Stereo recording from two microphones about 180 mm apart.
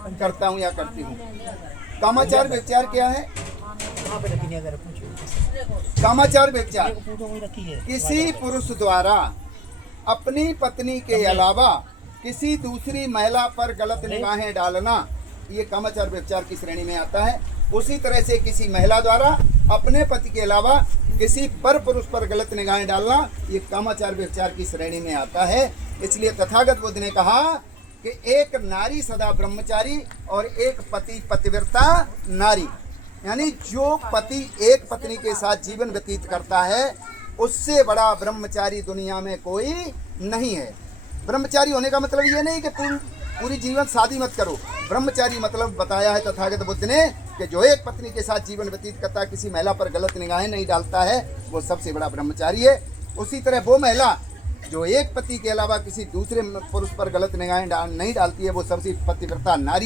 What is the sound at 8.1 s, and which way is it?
Speech, 40° right (ahead or behind).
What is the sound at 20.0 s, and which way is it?
A man's voice, 45° right (ahead or behind).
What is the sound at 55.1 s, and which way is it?
Speech, 5° left (ahead or behind).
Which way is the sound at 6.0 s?
35° right (ahead or behind).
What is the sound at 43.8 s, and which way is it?
Speech, 5° left (ahead or behind).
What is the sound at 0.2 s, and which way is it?
Speech, 40° right (ahead or behind).